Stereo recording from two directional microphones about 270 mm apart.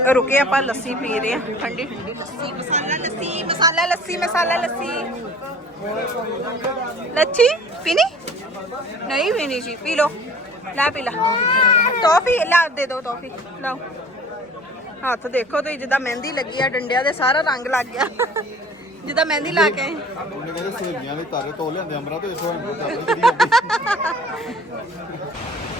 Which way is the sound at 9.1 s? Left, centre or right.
Centre.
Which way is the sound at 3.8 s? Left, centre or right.
Centre.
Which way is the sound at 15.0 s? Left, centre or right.
Centre.